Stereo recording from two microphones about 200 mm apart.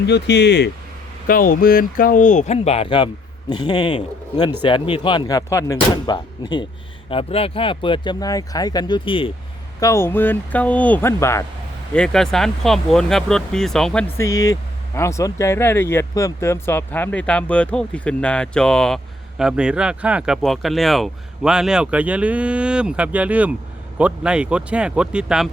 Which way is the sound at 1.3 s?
45° left (ahead or behind).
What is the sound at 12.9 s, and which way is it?
Speech, centre (ahead or behind).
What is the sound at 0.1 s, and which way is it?
Speech, 55° left (ahead or behind).